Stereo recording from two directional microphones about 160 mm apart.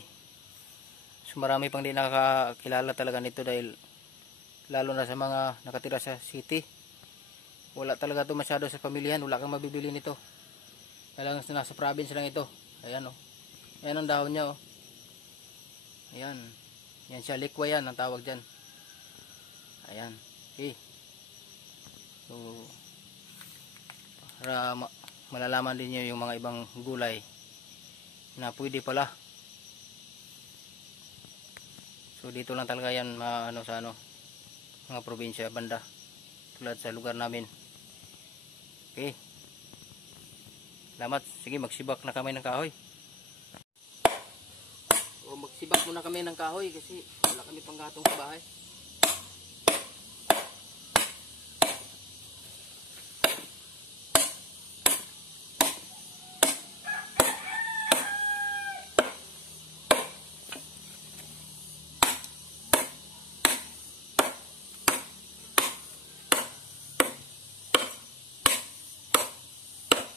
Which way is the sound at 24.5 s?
20° left (ahead or behind).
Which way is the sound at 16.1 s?
35° left (ahead or behind).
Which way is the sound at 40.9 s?
15° left (ahead or behind).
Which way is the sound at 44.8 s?
Centre (ahead or behind).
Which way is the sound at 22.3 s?
40° left (ahead or behind).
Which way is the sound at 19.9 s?
30° left (ahead or behind).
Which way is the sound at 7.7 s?
20° left (ahead or behind).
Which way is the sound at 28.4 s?
15° left (ahead or behind).